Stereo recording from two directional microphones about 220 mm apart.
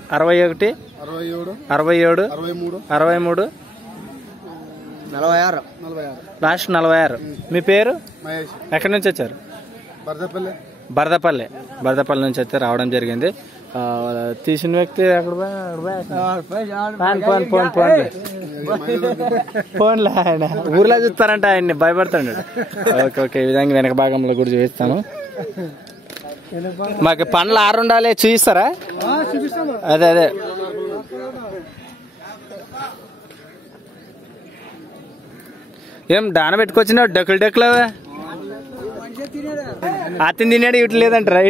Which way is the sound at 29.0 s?
55° left (ahead or behind).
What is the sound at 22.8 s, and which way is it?
Speech, 20° right (ahead or behind).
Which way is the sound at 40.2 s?
Centre (ahead or behind).